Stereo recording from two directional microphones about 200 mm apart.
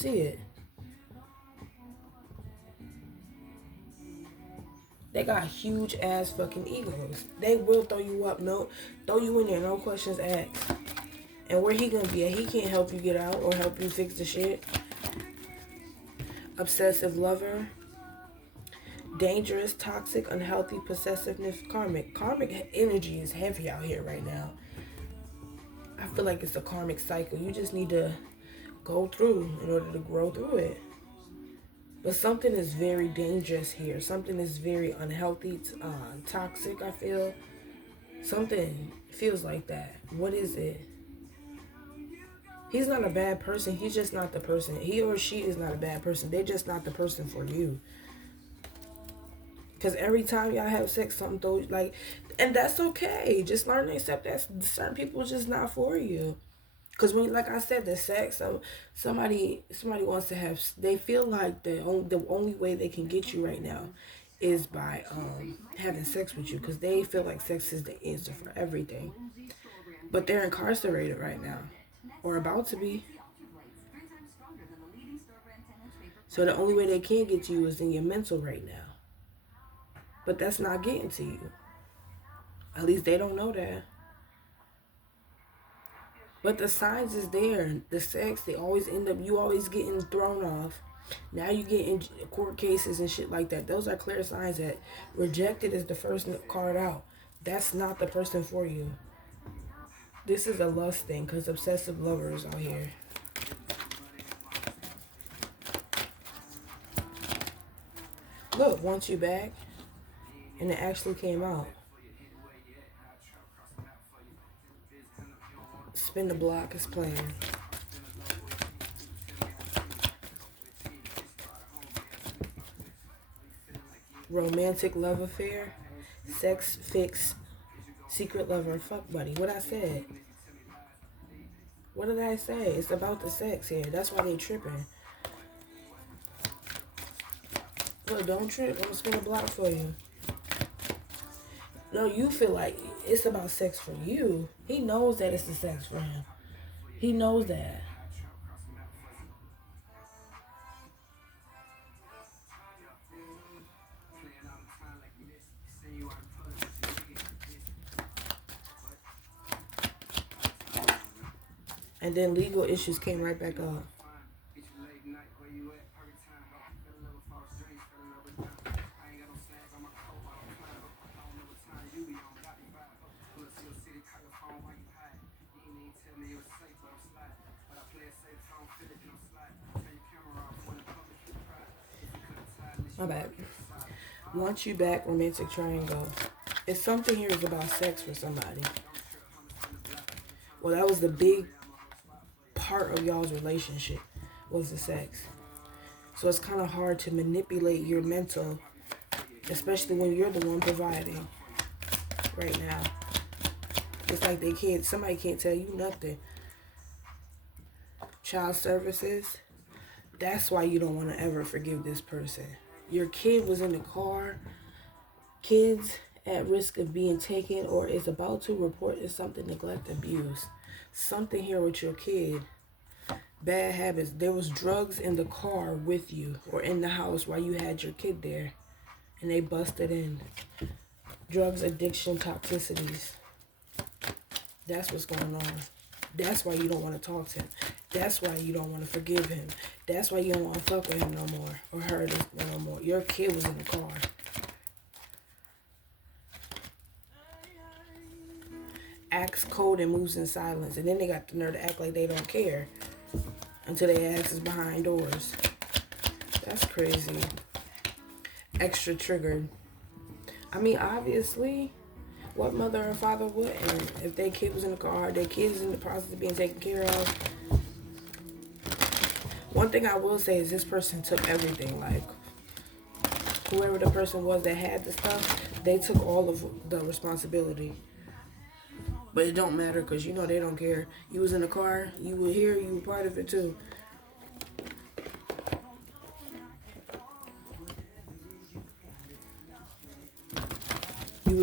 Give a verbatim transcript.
see it. They got huge ass fucking egos. They will throw you up, no, throw you in there, no questions asked. And where he gonna be at? He can't help you get out or help you fix the shit. Obsessive lover. Dangerous, toxic, unhealthy, possessiveness, karmic. Karmic energy is heavy out here right now. I feel like it's a karmic cycle. You just need to go through in order to grow through it. But something is very dangerous here. Something is very unhealthy, uh, toxic, I feel. Something feels like that. What is it? He's not a bad person. He's just not the person. He or she is not a bad person. They're just not the person for you. Because every time y'all have sex, something throws, like, and that's okay. Just learn to accept that certain people just not for you. Because when, like I said, the sex, some, somebody somebody wants to have, they feel like the only, the only way they can get you right now is by um, having sex with you. Because they feel like sex is the answer for everything. But they're incarcerated right now. Or about to be. So the only way they can get to you is in your mental right now. But that's not getting to you. At least they don't know that. But the signs is there. The sex, they always end up, you always getting thrown off. Now you get in court cases and shit like that. Those are clear signs that rejected is the first card out. That's not the person for you. This is a lust thing because obsessive lovers out here. Look, wants you back. And it actually came out. Spin the block is playing. Romantic love affair. Sex fix. Secret lover. Fuck buddy. What I said. What did I say? It's about the sex here. That's why they tripping. Look, don't trip. I'm gonna spin the block for you. No, you feel like it's about sex for you. He knows that it's the sex for him. He knows that. And then legal issues came right back up. My bad. Want you back, romantic triangle. If something here is about sex for somebody. Well, that was the big part of y'all's relationship, was the sex. So it's kind of hard to manipulate your mental, especially when you're the one providing right now. It's like they can't, somebody can't tell you nothing. Child services. That's why you don't want to ever forgive this person. Your kid was in the car. Kids at risk of being taken or is about to report is something neglect, abuse. Something here with your kid. Bad habits. There was drugs in the car with you or in the house while you had your kid there. And they busted in. Drugs, addiction, toxicities. That's what's going on. That's why you don't want to talk to him. That's why you don't want to forgive him. That's why you don't want to fuck with him no more. Or her no more. Your kid was in the car. Acts cold and moves in silence. And then they got the nerve to act like they don't care. Until they ass is behind doors. That's crazy. Extra triggered. I mean, obviously, what mother or father wouldn't? If their kid was in the car, their kid is in the process of being taken care of. One thing I will say is this person took everything. Like, whoever the person was that had the stuff, they took all of the responsibility. But it don't matter because, you know, they don't care. You was in the car, you were here, you were part of it too.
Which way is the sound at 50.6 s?
45° right (ahead or behind).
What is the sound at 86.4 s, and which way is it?
Speech, 50° right (ahead or behind).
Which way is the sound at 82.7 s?
50° right (ahead or behind).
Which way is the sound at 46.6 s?
50° right (ahead or behind).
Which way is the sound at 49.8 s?
45° right (ahead or behind).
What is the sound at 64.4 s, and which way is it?
Speech, 50° right (ahead or behind).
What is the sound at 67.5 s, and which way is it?
Speech, 50° right (ahead or behind).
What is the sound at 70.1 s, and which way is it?
Speech, 50° right (ahead or behind).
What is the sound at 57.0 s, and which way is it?
Speech, 50° right (ahead or behind).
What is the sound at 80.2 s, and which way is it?
Speech, 45° right (ahead or behind).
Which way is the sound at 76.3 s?
45° right (ahead or behind).